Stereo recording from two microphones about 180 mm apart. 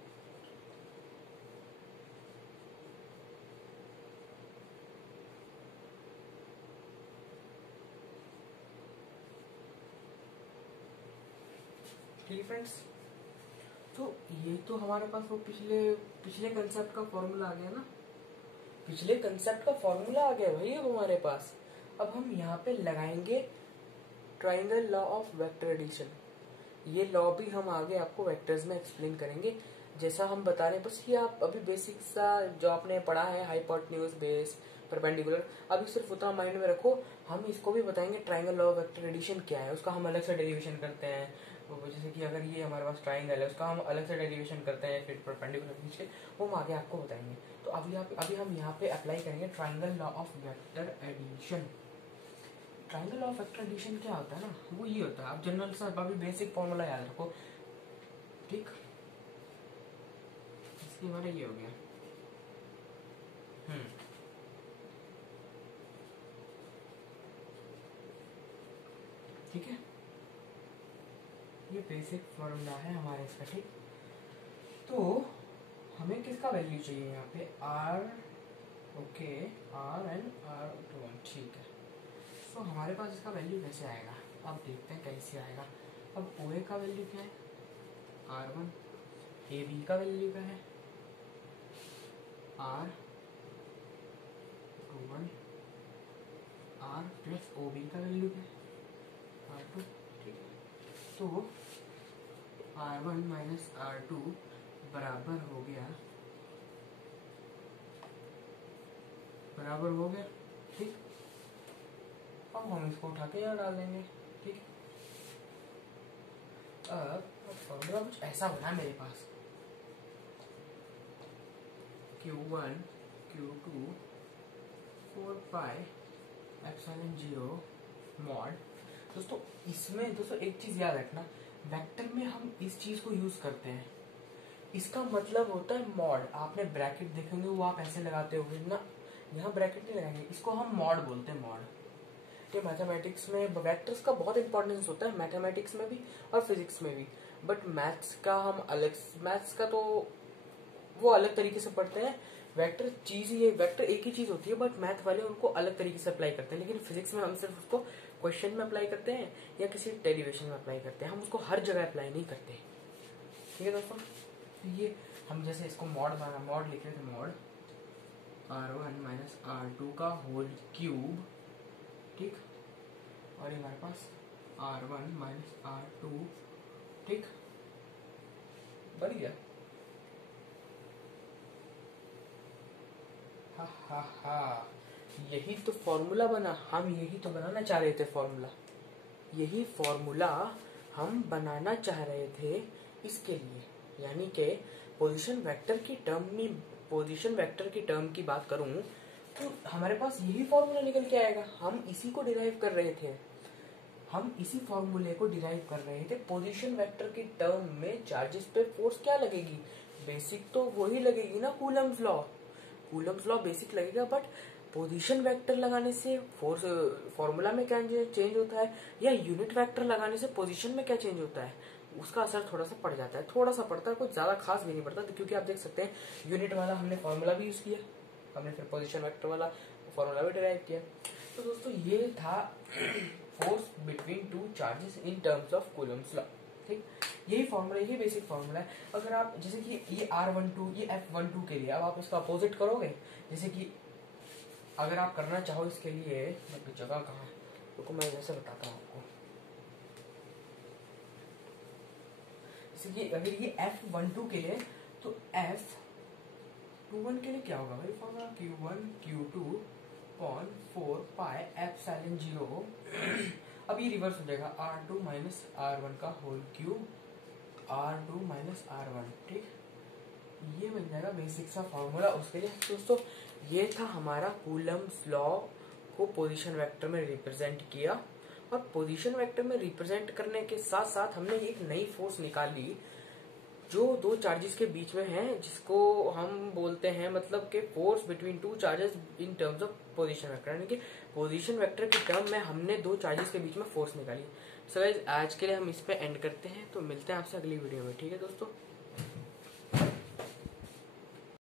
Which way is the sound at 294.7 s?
5° right (ahead or behind).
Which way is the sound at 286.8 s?
5° right (ahead or behind).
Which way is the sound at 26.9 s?
20° right (ahead or behind).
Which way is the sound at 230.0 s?
25° right (ahead or behind).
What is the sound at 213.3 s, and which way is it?
A woman's voice, 15° right (ahead or behind).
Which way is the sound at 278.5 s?
10° right (ahead or behind).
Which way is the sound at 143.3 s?
15° right (ahead or behind).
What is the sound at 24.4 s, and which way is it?
Speech, 20° right (ahead or behind).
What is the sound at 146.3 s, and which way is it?
A woman's voice, 20° right (ahead or behind).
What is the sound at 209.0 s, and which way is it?
A woman's voice, 25° right (ahead or behind).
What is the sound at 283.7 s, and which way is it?
Speech, 10° right (ahead or behind).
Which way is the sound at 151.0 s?
20° right (ahead or behind).